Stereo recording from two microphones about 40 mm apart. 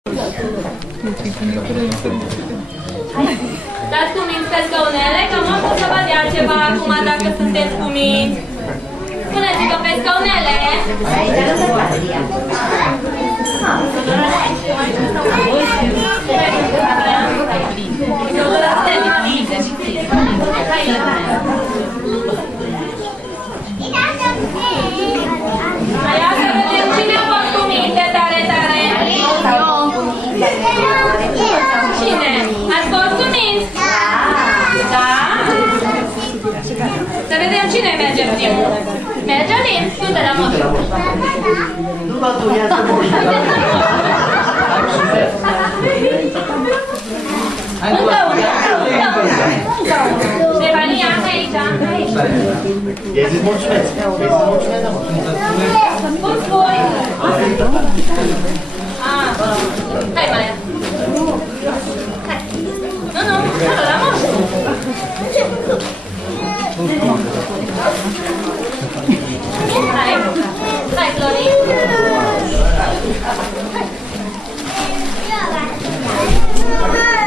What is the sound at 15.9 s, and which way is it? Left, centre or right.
Chatter, right.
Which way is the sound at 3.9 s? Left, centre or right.
Centre.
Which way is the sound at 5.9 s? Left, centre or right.
Centre.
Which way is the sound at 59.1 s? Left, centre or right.
Centre.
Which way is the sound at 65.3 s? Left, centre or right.
Left.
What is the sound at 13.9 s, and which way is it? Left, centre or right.
Speech, right.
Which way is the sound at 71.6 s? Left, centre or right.
Left.